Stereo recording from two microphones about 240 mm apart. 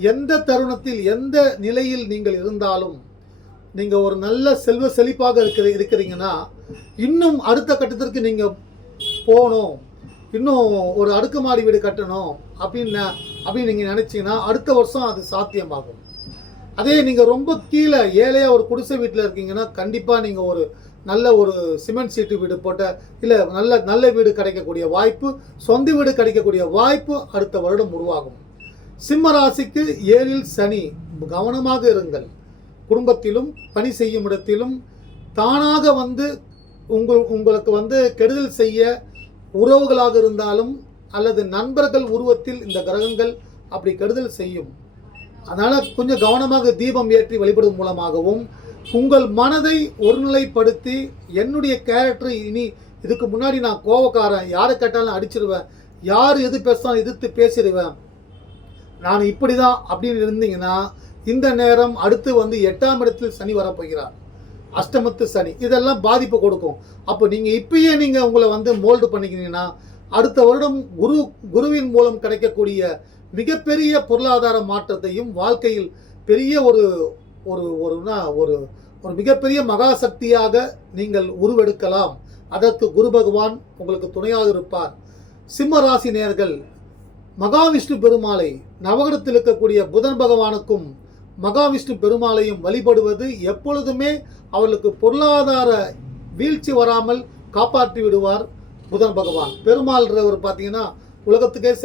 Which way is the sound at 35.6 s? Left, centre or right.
Centre.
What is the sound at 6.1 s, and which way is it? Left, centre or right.
Speech, centre.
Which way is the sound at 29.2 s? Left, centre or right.
Centre.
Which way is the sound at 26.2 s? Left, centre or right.
Centre.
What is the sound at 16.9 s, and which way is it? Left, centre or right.
Speech, centre.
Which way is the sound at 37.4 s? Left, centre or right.
Centre.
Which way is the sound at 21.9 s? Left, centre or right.
Centre.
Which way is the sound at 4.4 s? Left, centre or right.
Centre.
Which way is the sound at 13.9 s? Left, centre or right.
Centre.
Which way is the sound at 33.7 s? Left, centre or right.
Centre.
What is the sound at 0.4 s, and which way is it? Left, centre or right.
Speech, centre.